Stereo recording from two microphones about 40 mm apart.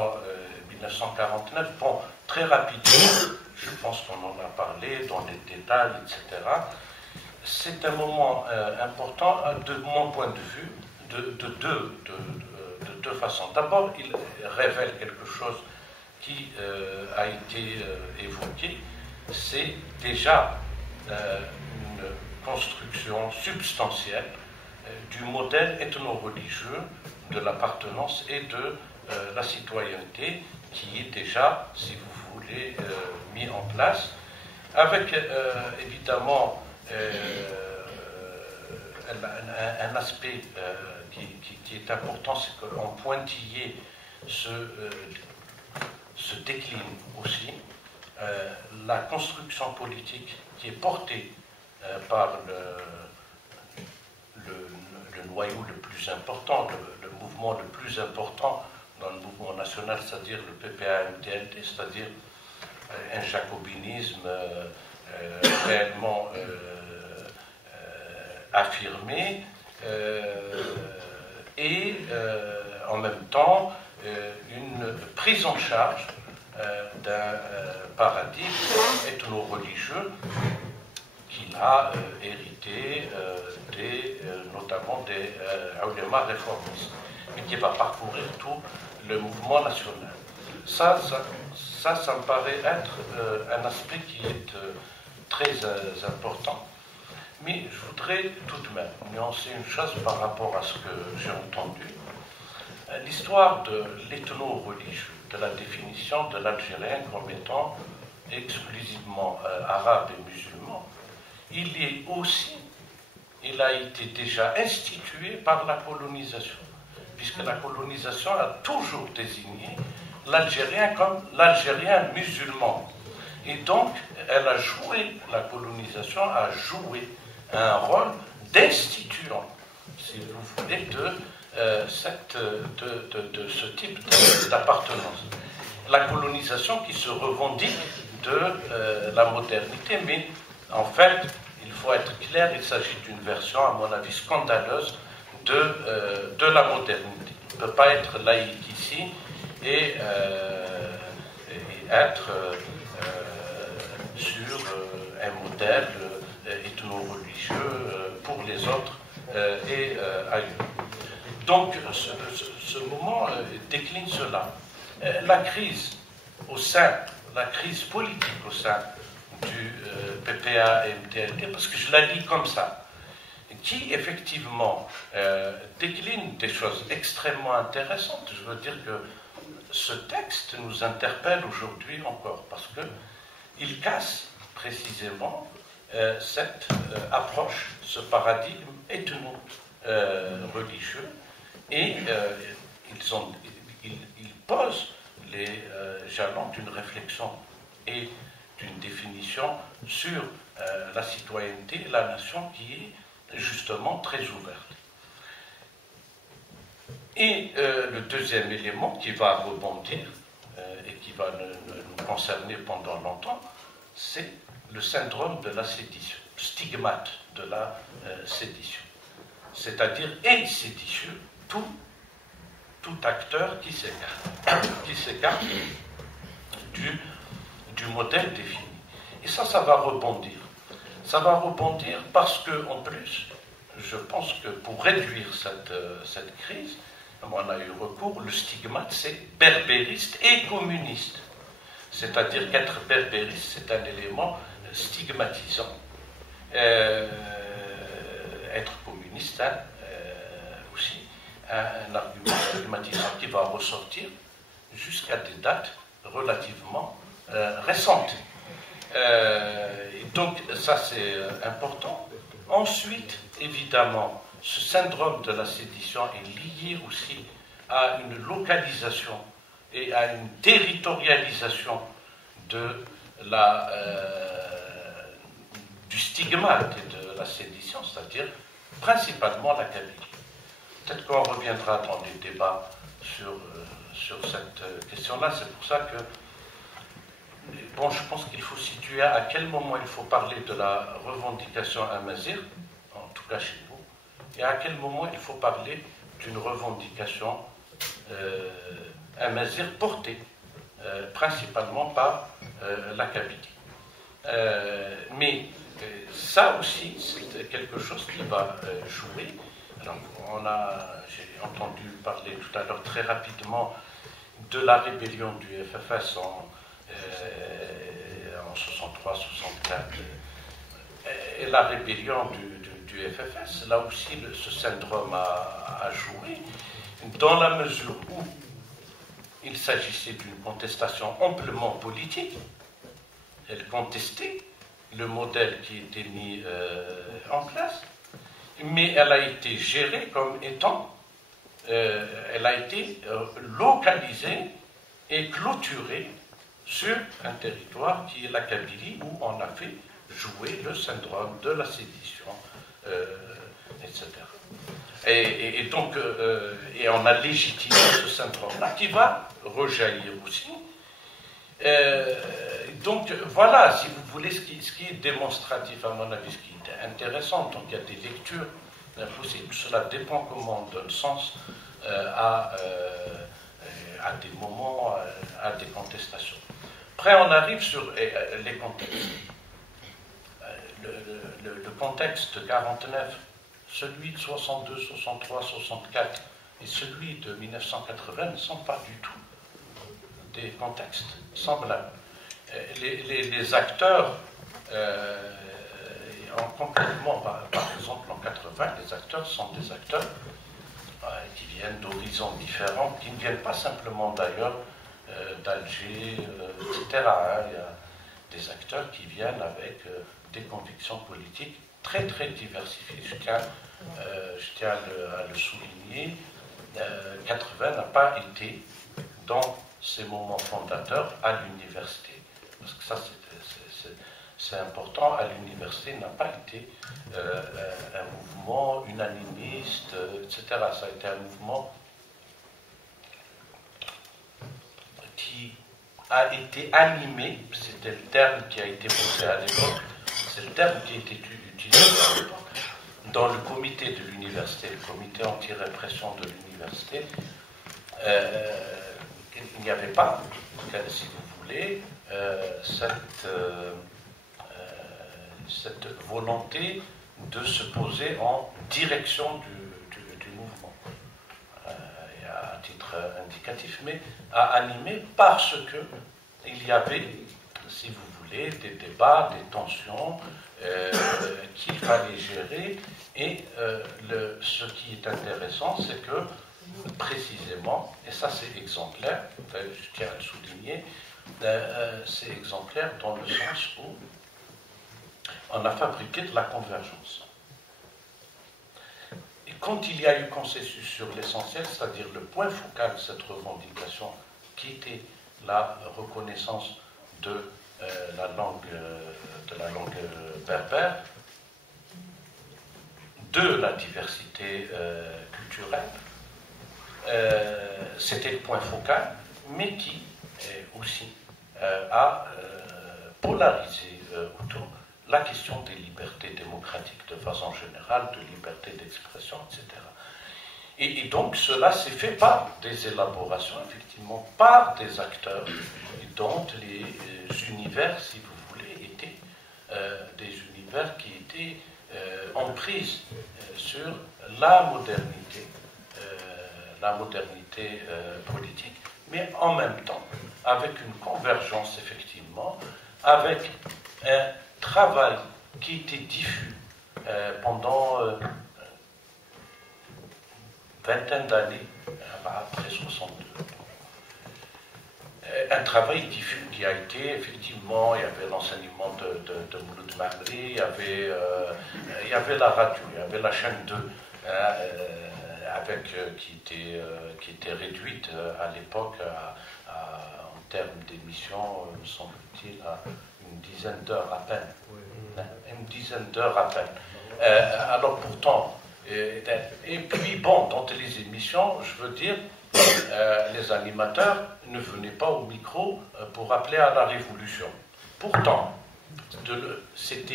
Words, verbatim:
mille neuf cent quarante-neuf, bon, très rapidement, je pense qu'on en a parlé dans les détails, et cetera. C'est un moment euh, important de mon point de vue, de, de, deux, de, de, de deux façons. D'abord, il révèle quelque chose qui euh, a été euh, évoqué, c'est déjà euh, une construction substantielle euh, du modèle ethno-religieux de l'appartenance et de euh, la citoyenneté qui est déjà, si vous voulez, euh, mis en place, avec euh, évidemment euh, un, un aspect euh, qui, qui, qui est important, c'est qu'en pointillé se, euh, se décline aussi euh, la construction politique qui est portée euh, par le, le, le noyau le plus important, le, le mouvement le plus important dans le mouvement national, c'est-à-dire le P P A M T N T, c'est-à-dire euh, un jacobinisme euh, euh, réellement euh, euh, affirmé euh, et euh, en même temps euh, une prise en charge euh, d'un euh, paradigme ethno-religieux qu'il a euh, hérité euh, des, euh, notamment des euh, ulémas réformistes, mais qui va parcourir tout le mouvement national. Ça, ça, ça, ça me paraît être euh, un aspect qui est euh, très euh, important. Mais je voudrais tout de même nuancer une chose par rapport à ce que j'ai entendu. L'histoire de l'ethno-religieux, de la définition de l'Algérien comme étant exclusivement euh, arabe et musulman, il est aussi, il a été déjà institué par la colonisation, puisque la colonisation a toujours désigné l'Algérien comme l'Algérien musulman. Et donc, elle a joué, la colonisation a joué un rôle d'instituant, si vous voulez, de, euh, cette, de, de, de ce type d'appartenance. La colonisation qui se revendique de euh, la modernité, mais en fait, il faut être clair, il s'agit d'une version, à mon avis, scandaleuse de, euh, de la modernité. On ne peut pas être laïque ici et, euh, et être euh, sur euh, un modèle euh, ethno-religieux euh, pour les autres euh, et euh, ailleurs. Donc, ce, ce, ce moment euh, décline cela. Euh, la crise au sein de la crise politique au sein du euh, P P A et M T L D, parce que je la lis comme ça, qui effectivement euh, décline des choses extrêmement intéressantes. Je veux dire que ce texte nous interpelle aujourd'hui encore, parce qu'il casse précisément euh, cette euh, approche, ce paradigme ethno euh, religieux, et euh, ils, ont, ils, ils posent les euh, jalons d'une réflexion et d'une définition sur euh, la citoyenneté et la nation qui est justement très ouverte. Et euh, le deuxième élément qui va rebondir euh, et qui va nous, nous concerner pendant longtemps, c'est le syndrome de la sédition, le stigmate de la euh, sédition. C'est-à-dire, est séditieux tout, tout acteur qui s'écarte, qui s'écarte du, du modèle défini. Et ça, ça va rebondir. Ça va rebondir parce que, en plus, je pense que pour réduire cette, euh, cette crise, on a eu recours, le stigmate, c'est berbériste et communiste. C'est-à-dire qu'être berbériste, c'est un élément stigmatisant. Euh, être communiste, hein, euh, aussi, un, un argument stigmatisant qui va ressortir jusqu'à des dates relativement euh, récentes. Euh, et donc, ça, c'est euh, important. Ensuite, évidemment, ce syndrome de la sédition est lié aussi à une localisation et à une territorialisation de la, euh, du stigmate et de la sédition, c'est-à-dire principalement la Kabylie. Peut-être qu'on reviendra dans les débats sur, euh, sur cette question-là. C'est pour ça que bon, je pense qu'il faut situer à quel moment il faut parler de la revendication amazigh, en tout cas chez nous, et à quel moment il faut parler d'une revendication euh, amazigh portée euh, principalement par euh, la Kabylie. Euh, mais euh, ça aussi, c'est quelque chose qui va euh, jouer. Alors, on a, j'ai entendu parler tout à l'heure très rapidement de la rébellion du F F S en, euh, en soixante-trois soixante-quatre et la rébellion du, du, du F F S. Là aussi, le, ce syndrome a, a joué, dans la mesure où il s'agissait d'une contestation amplement politique. Elle contestait le modèle qui était mis euh, en place, mais elle a été gérée comme étant, euh, elle a été euh, localisée et clôturée sur un territoire qui est la Kabylie, où on a fait jouer le syndrome de la sédition, euh, et cetera. Et, et, et donc, euh, et on a légitimé ce syndrome-là qui va rejaillir aussi. Euh, donc voilà, si vous voulez, ce qui, ce qui est démonstratif, à mon avis, ce qui est intéressant, donc il y a des lectures possibles. Cela dépend comment on donne sens euh, à, euh, à des moments, à, à des contestations. Après, on arrive sur euh, les contextes. Le, le, le contexte de quarante-neuf, celui de soixante-deux, soixante-trois, soixante-quatre et celui de mille neuf cent quatre-vingts ne sont pas du tout des contextes semblables. Les, les, les acteurs euh, ont complètement, par, par exemple en quatre-vingts, les acteurs sont des acteurs euh, qui viennent d'horizons différents, qui ne viennent pas simplement d'ailleurs euh, d'Alger, euh, et cetera. Il y a des acteurs qui viennent avec euh, des convictions politiques très très diversifiées. Je tiens, euh, je tiens à, le, à le souligner, euh, quatre-vingts n'a pas été dans ces moments fondateurs à l'université. Parce que ça, c'est important, à l'université n'a pas été euh, un mouvement unanimiste, euh, et cetera. Ça a été un mouvement qui a été animé, c'était le terme qui a été posé à l'époque, c'est le terme qui a été utilisé à l'époque, dans le comité de l'université, le comité anti-répression de l'université. Euh, il n'y avait pas, si vous voulez, euh, cette, euh, cette volonté de se poser en direction du, du, du mouvement. Euh, et à titre indicatif, mais à animer parce qu'il y avait, si vous voulez, des débats, des tensions euh, qu'il fallait gérer. Et euh, le, ce qui est intéressant, c'est que précisément, et ça c'est exemplaire, je tiens à le souligner, euh, c'est exemplaire dans le sens où on a fabriqué de la convergence. Et quand il y a eu consensus sur l'essentiel, c'est-à-dire le point focal de cette revendication, qui était la reconnaissance de euh, la langue, euh, de la langue berbère, de la diversité euh, culturelle, Euh, c'était le point focal, mais qui euh, aussi euh, a euh, polarisé euh, autour la question des libertés démocratiques de façon générale, de liberté d'expression, et cetera. Et, et donc cela s'est fait par des élaborations, effectivement, par des acteurs dont les euh, univers, si vous voulez, étaient euh, des univers qui étaient euh, en prise euh, sur la modernité, la modernité euh, politique, mais en même temps, avec une convergence, effectivement, avec un travail qui était diffus euh, pendant euh, une vingtaine d'années, après soixante-deux. Un travail diffus qui a été, effectivement, il y avait l'enseignement de, de, de Mouloud Mahri, il y avait, euh, il y avait la radio, il y avait la chaîne deux, hein, euh, avec, euh, qui, était, euh, qui était réduite euh, à l'époque en termes d'émissions, euh, me semble-t-il, à une dizaine d'heures à peine. Oui. Hein, une dizaine d'heures à peine. Euh, alors pourtant, et, et puis bon, dans les émissions, je veux dire, euh, les animateurs ne venaient pas au micro euh, pour appeler à la révolution. Pourtant, c'était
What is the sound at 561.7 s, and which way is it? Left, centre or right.
A man's voice, centre.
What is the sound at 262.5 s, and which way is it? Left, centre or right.
A man's voice, centre.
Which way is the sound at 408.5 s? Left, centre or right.
Centre.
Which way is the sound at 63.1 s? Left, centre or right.
Centre.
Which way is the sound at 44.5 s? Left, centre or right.
Centre.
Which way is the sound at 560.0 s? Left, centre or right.
Centre.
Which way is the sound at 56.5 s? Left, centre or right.
Centre.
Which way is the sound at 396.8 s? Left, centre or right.
Centre.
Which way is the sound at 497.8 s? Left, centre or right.
Centre.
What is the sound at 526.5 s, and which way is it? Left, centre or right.
Speech, centre.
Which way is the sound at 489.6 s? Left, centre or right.
Centre.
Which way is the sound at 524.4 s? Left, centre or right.
Centre.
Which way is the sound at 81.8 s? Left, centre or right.
Centre.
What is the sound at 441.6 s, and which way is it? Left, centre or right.
Cough, left.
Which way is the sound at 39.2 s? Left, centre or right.
Centre.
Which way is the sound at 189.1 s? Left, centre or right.
Centre.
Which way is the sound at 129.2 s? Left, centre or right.
Centre.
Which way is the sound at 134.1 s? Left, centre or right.
Centre.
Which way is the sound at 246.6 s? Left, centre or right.
Centre.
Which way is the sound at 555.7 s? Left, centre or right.
Centre.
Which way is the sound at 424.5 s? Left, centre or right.
Centre.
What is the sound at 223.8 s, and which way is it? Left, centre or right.
Speech, centre.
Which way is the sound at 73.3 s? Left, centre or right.
Centre.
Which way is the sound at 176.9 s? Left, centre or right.
Centre.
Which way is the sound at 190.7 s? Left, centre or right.
Centre.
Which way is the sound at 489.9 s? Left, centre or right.
Centre.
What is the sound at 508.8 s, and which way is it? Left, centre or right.
Speech, centre.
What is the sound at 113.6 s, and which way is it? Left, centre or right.
A man's voice, centre.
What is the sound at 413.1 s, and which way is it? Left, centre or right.
Speech, centre.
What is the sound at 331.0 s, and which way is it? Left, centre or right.
A man's voice, centre.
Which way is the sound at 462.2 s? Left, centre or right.
Centre.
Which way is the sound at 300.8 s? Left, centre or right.
Centre.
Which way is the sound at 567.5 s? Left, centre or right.
Centre.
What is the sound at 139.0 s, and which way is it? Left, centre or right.
A man's voice, centre.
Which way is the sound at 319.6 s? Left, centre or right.
Right.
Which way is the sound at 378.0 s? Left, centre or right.
Centre.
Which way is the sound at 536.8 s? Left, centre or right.
Centre.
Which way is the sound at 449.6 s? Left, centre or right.
Centre.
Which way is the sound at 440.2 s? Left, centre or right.
Centre.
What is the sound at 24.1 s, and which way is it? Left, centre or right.
A man's voice, centre.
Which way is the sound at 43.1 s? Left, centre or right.
Right.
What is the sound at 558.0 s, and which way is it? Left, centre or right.
Speech, centre.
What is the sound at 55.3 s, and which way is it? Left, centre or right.
Speech, centre.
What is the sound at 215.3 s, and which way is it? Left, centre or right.
Speech, centre.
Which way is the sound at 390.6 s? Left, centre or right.
Right.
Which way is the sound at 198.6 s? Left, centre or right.
Centre.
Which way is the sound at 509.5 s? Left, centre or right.
Left.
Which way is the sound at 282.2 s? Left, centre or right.
Centre.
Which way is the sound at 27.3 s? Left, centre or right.
Centre.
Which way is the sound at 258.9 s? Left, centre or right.
Centre.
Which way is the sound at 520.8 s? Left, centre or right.
Centre.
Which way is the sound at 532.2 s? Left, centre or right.
Centre.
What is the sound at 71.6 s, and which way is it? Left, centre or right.
A man's voice, centre.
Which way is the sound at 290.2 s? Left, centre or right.
Centre.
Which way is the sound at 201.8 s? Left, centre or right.
Centre.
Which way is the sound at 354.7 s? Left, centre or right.
Centre.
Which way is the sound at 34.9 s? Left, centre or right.
Centre.